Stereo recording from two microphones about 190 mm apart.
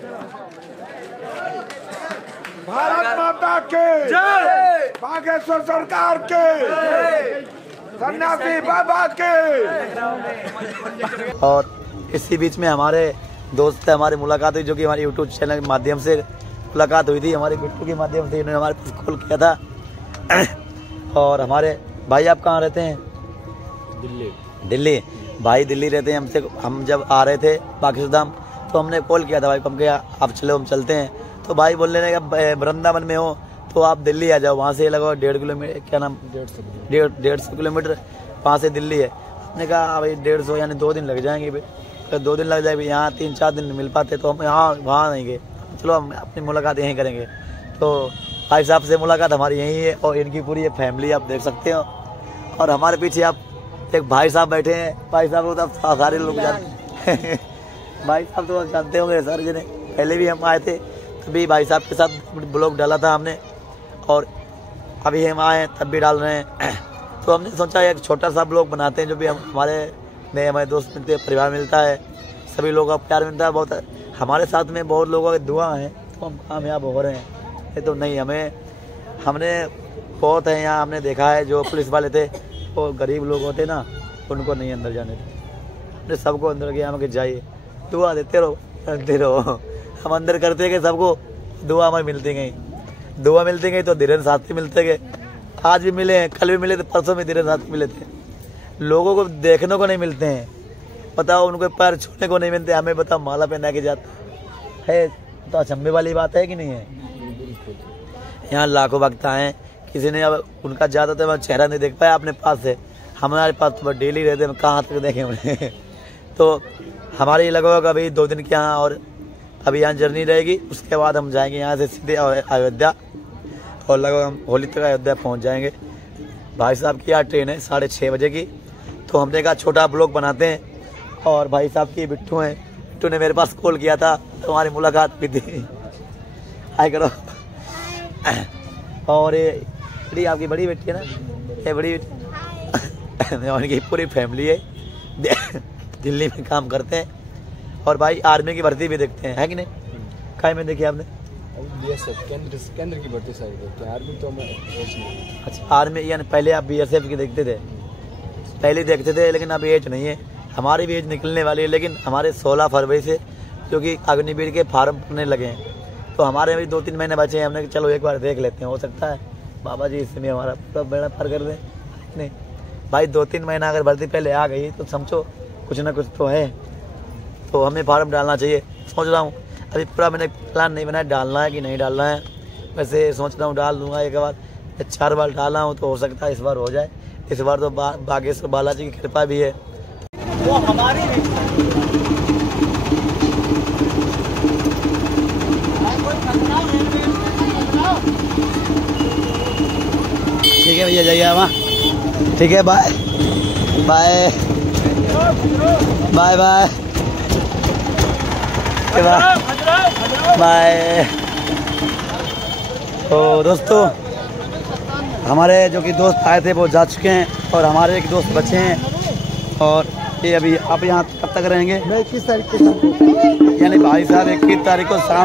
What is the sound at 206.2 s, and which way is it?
Speech, 25° left (ahead or behind).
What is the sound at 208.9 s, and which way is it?
Speech, 10° left (ahead or behind).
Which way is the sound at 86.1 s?
5° left (ahead or behind).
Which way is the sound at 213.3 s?
Centre (ahead or behind).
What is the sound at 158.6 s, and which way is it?
Speech, 10° left (ahead or behind).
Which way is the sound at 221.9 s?
20° left (ahead or behind).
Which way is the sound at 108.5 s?
10° left (ahead or behind).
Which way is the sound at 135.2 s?
10° left (ahead or behind).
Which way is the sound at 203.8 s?
25° left (ahead or behind).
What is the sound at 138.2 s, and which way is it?
A man's voice, 5° left (ahead or behind).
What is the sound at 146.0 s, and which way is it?
A man's voice, 10° left (ahead or behind).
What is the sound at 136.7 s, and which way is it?
A man's voice, 5° left (ahead or behind).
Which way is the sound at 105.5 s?
5° left (ahead or behind).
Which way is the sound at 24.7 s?
5° left (ahead or behind).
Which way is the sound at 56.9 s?
10° left (ahead or behind).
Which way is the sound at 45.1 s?
10° left (ahead or behind).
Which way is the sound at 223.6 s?
Centre (ahead or behind).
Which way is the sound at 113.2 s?
10° left (ahead or behind).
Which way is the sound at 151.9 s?
30° right (ahead or behind).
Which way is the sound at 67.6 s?
5° left (ahead or behind).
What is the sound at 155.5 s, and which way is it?
A man's voice, 5° left (ahead or behind).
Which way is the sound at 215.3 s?
10° left (ahead or behind).